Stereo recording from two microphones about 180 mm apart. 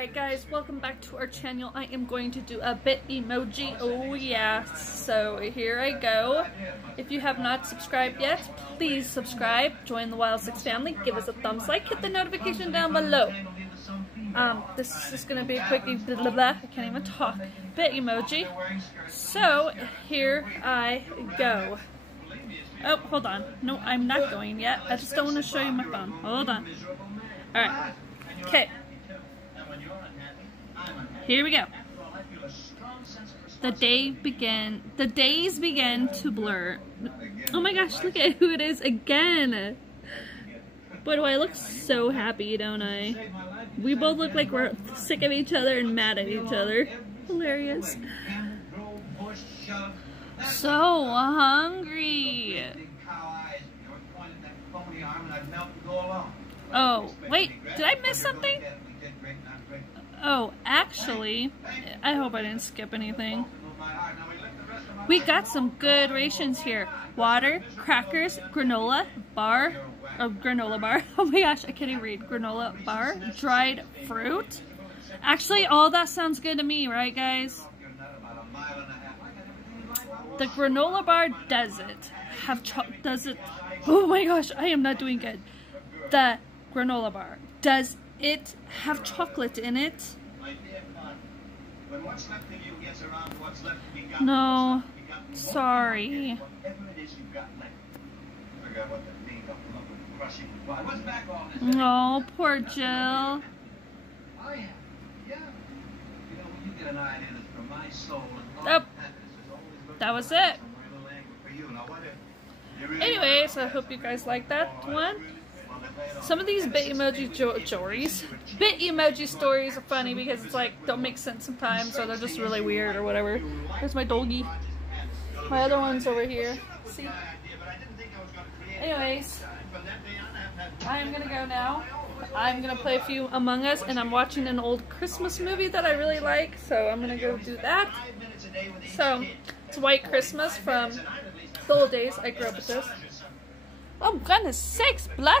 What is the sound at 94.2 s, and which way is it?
Speech, 5° left (ahead or behind).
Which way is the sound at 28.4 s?
15° left (ahead or behind).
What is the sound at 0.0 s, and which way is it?
A woman's voice, 5° left (ahead or behind).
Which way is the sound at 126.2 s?
5° right (ahead or behind).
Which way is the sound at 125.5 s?
20° right (ahead or behind).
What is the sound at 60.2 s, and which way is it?
A woman's voice, 5° left (ahead or behind).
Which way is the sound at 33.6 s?
5° left (ahead or behind).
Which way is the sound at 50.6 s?
5° left (ahead or behind).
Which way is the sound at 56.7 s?
5° left (ahead or behind).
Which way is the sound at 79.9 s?
5° left (ahead or behind).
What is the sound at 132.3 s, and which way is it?
A woman's voice, 5° right (ahead or behind).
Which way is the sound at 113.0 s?
5° right (ahead or behind).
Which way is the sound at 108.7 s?
5° left (ahead or behind).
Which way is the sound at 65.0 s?
5° left (ahead or behind).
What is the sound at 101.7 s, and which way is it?
Speech, 5° left (ahead or behind).